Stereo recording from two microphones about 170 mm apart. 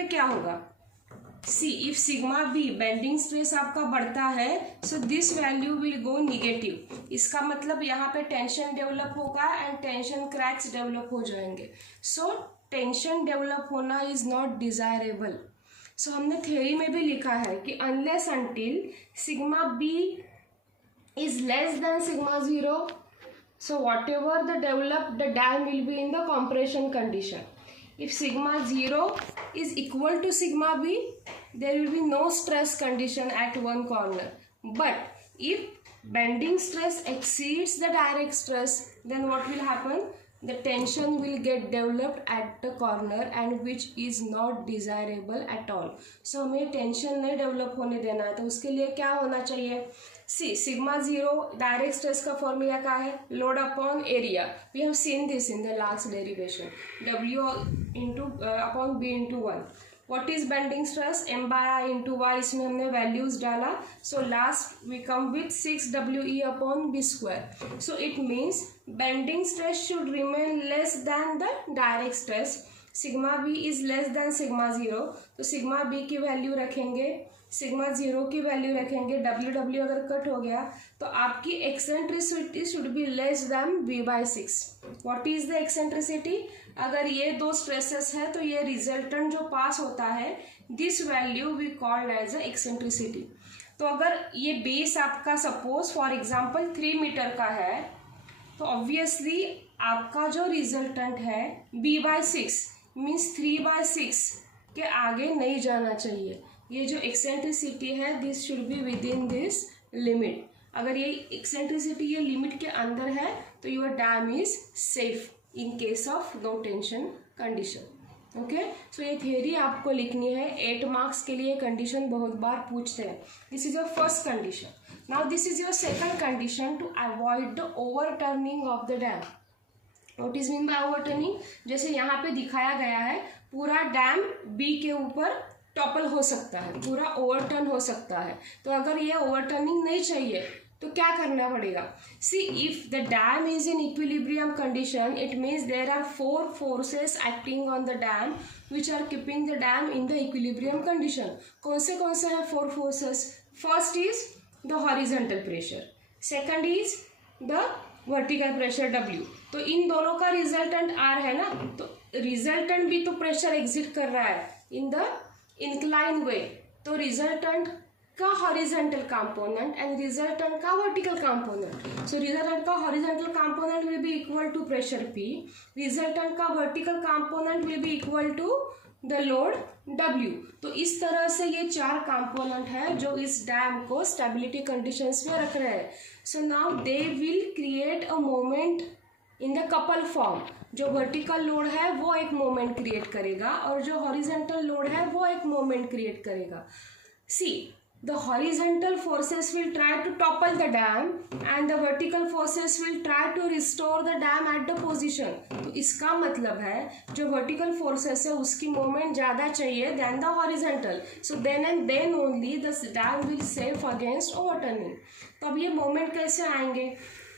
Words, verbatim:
क्या होगा, see if sigma B bending stress आपका बढ़ता है so this value will go negative. इसका मतलब यहाँ पे टेंशन डेवलप होगा एंड टेंशन क्रैक्स डेवलप हो जाएंगे। सो टेंशन डेवलप होना इज नॉट डिजायरेबल। सो हमने थ्योरी में भी लिखा है कि unless until sigma B is less than sigma zero, so whatever the developed the dam will be in the compression condition. If sigma zero is equal to sigma b, there will be no stress condition at one corner. But if bending stress exceeds the direct stress, then what will happen? The tension will get developed at the corner and which is not desirable at all. So हमें tension नहीं develop होने देना है, तो उसके लिए क्या होना चाहिए? सी सिग्मा जीरो डायरेक्ट स्ट्रेस का फॉर्मूला क्या है, load upon area. We have seen this in the last derivation, W into upon B into one. What is bending stress, M bye I into Y, इसमें हमने values डाला। So last we come with six W E upon B square. So it means bending stress should remain less than the direct stress. Sigma B is less than sigma zero, तो sigma B की value रखेंगे, sigma zero की value रखेंगे। W W अगर cut हो गया तो आपकी eccentricity should be less than we by six. What is the eccentricity, अगर ये दो स्ट्रेसेस है तो ये रिजल्टेंट जो पास होता है this value we called as a eccentricity. तो अगर ये बेस आपका suppose for example three metre का है तो ऑब्वियसली आपका जो रिजल्टेंट है B by six means three by six के आगे नहीं जाना चाहिए। ये जो एक्सेंट्रिसिटी है this should be with in this limit. अगर ये एक्सेंट्रिसिटी ये लिमिट के अंदर है तो your dam is safe in case of no tension condition. Okay, सो ये थियरी आपको लिखनी है, एट मार्क्स के लिए कंडीशन बहुत बार पूछते हैं। This is your first condition. Now this is your second condition to avoid the overturning of the dam. What is mean by overturning, जैसे यहाँ पे दिखाया गया है पूरा डैम बी के ऊपर टॉपल हो सकता है, पूरा ओवरटर्न हो सकता है। तो अगर ये ओवरटर्निंग नहीं चाहिए तो क्या करना पड़ेगा, see if the dam is in equilibrium condition it means there are four forces acting on the dam which are keeping the dam in the equilibrium condition. कौन से कौन से हैं four forces, first is the horizontal pressure, second is the vertical pressure W. तो इन दोनों का resultant R है ना, तो रिजल्टेंट भी तो प्रेशर एग्जिट कर रहा है इन द इंक्लाइन वे, तो रिजल्टेंट का हॉरिजॉन्टल कंपोनेंट एंड रिजल्टेंट का वर्टिकल कंपोनेंट। सो रिजल्टेंट का horizontal component will be equal to pressure P, resultant का vertical component will be equal to the load W. तो इस तरह से ये चार कंपोनेंट है जो इस डैम को स्टेबिलिटी कंडीशंस में रख रहे हैं। So now they will create a moment in the couple form. जो वर्टिकल लोड है वो एक मोमेंट क्रिएट करेगा और जो हॉरिजॉन्टल लोड है वो एक मोमेंट क्रिएट करेगा। See the horizontal forces will try to topple the dam and the vertical forces will try to restore the dam at the position. तो इसका मतलब है जो वर्टिकल फोर्सेस है उसकी मोमेंट ज़्यादा चाहिए then the horizontal. So then and then only the dam will safe against overturning. तो अब ये मोमेंट कैसे आएंगे,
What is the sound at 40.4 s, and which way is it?
A woman's voice, 65° right (ahead or behind).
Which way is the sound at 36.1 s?
50° right (ahead or behind).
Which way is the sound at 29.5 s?
55° right (ahead or behind).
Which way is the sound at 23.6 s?
40° right (ahead or behind).